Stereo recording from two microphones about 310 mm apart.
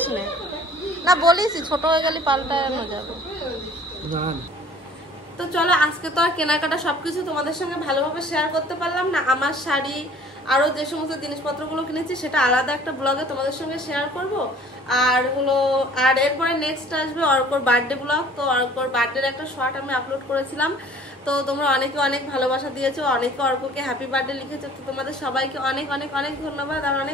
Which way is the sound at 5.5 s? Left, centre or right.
Centre.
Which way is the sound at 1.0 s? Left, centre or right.
Centre.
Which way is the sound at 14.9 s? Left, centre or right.
Centre.